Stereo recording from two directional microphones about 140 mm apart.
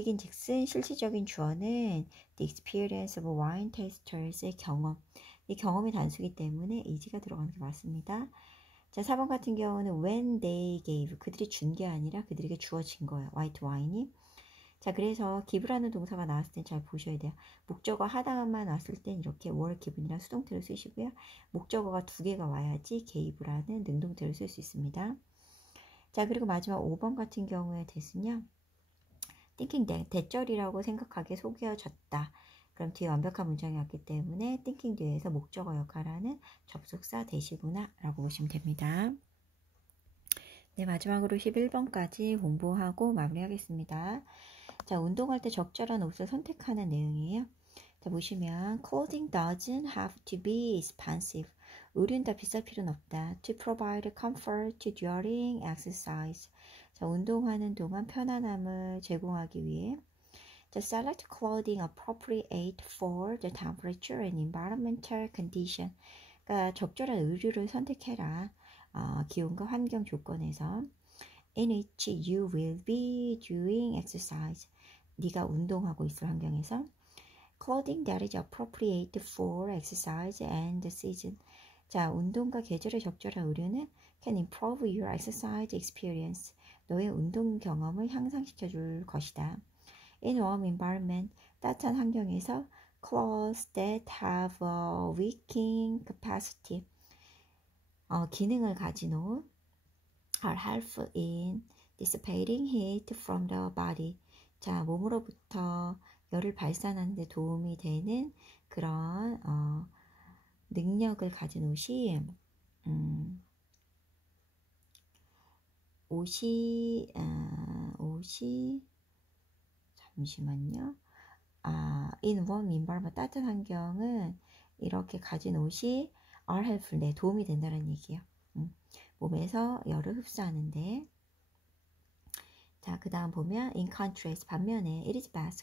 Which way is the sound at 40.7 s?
90° right.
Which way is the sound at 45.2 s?
50° right (ahead or behind).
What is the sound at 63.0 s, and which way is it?
Speech, 35° right (ahead or behind).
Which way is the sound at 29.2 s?
35° right (ahead or behind).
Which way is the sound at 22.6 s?
45° right (ahead or behind).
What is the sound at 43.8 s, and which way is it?
Speech, 50° right (ahead or behind).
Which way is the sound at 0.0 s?
10° right (ahead or behind).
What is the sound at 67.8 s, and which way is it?
Speech, 50° right (ahead or behind).